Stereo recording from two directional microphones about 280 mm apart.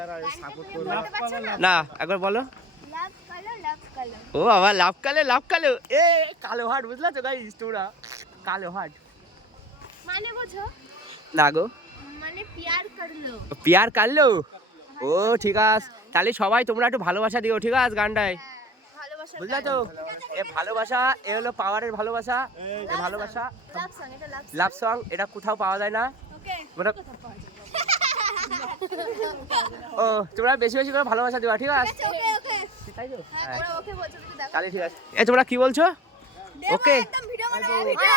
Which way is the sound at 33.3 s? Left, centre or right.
Centre.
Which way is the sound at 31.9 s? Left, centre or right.
Centre.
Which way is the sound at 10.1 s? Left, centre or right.
Centre.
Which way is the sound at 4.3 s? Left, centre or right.
Centre.